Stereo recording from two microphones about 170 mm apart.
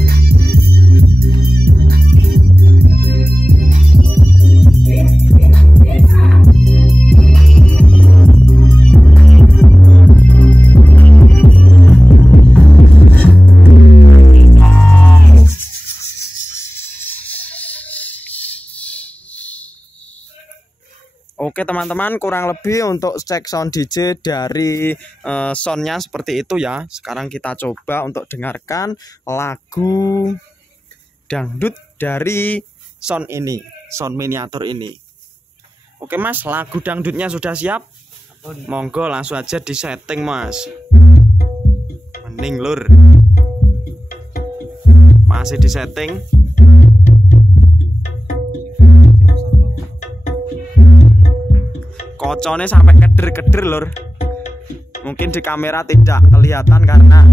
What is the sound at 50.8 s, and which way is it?
Music, 60° left (ahead or behind).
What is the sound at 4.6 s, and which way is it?
Music, centre (ahead or behind).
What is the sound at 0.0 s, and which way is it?
Music, 65° right (ahead or behind).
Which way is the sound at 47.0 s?
45° left (ahead or behind).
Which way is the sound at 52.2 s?
5° left (ahead or behind).